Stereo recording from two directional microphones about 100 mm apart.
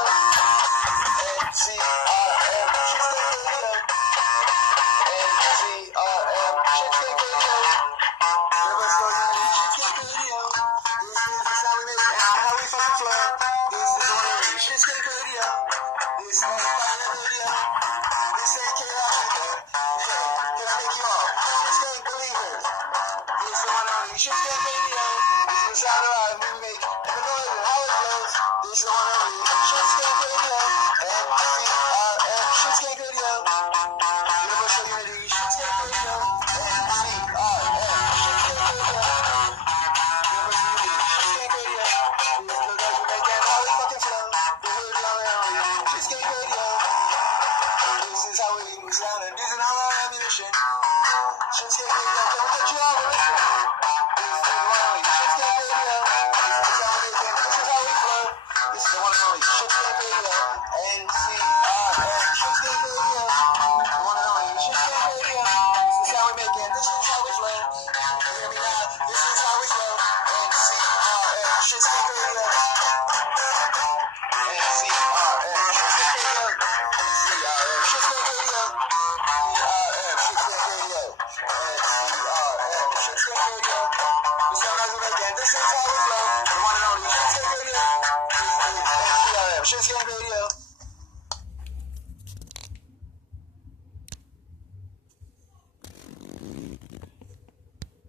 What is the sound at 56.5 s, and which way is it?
Music, 35° left (ahead or behind).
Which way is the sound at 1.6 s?
40° left (ahead or behind).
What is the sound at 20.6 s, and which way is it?
Music, 35° left (ahead or behind).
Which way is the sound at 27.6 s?
40° left (ahead or behind).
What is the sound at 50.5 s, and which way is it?
Music, 35° left (ahead or behind).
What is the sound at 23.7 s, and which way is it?
Music, 20° left (ahead or behind).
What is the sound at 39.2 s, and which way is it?
Music, 65° left (ahead or behind).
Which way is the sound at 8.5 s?
30° left (ahead or behind).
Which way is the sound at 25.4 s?
40° left (ahead or behind).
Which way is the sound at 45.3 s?
45° left (ahead or behind).